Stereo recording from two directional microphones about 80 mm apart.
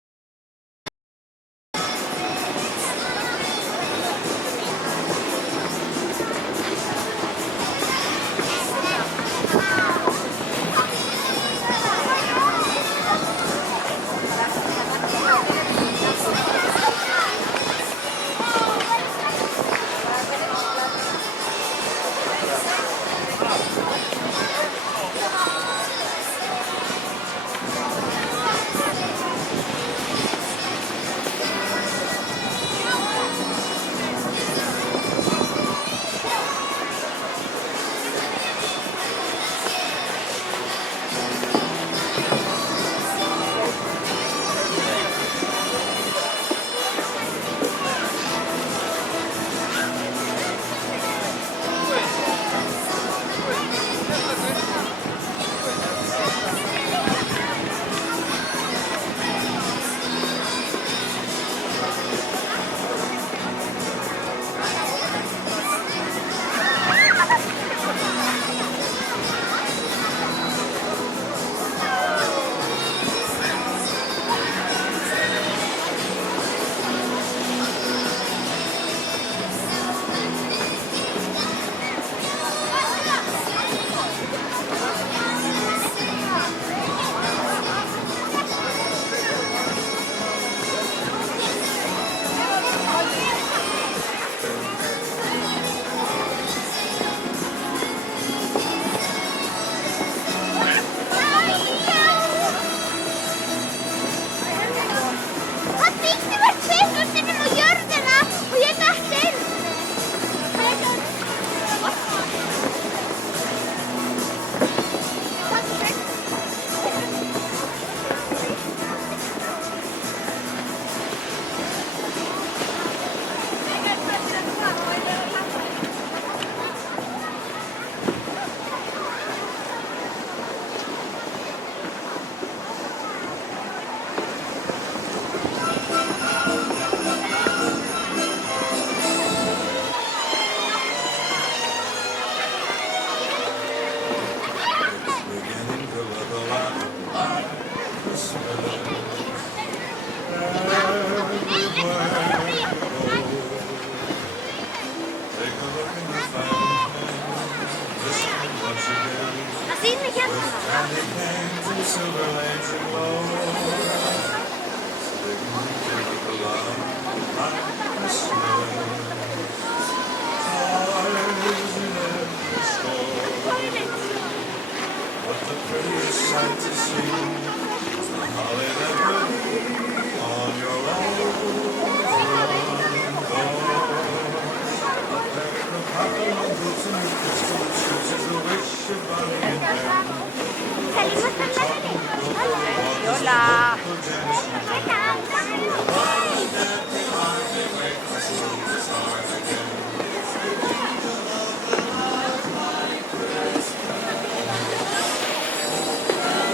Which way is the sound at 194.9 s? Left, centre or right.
Centre.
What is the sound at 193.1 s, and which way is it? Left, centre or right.
Music, centre.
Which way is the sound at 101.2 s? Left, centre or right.
Right.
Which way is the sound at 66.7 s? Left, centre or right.
Right.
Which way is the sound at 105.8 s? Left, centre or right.
Centre.